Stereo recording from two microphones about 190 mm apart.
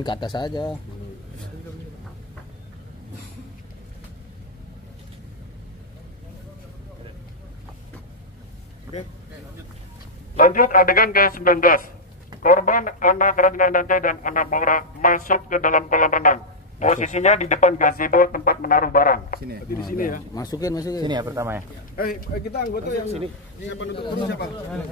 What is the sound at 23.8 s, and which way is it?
Speech, 65° left (ahead or behind).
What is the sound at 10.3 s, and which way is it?
A man's voice, 45° left (ahead or behind).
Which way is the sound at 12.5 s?
45° left (ahead or behind).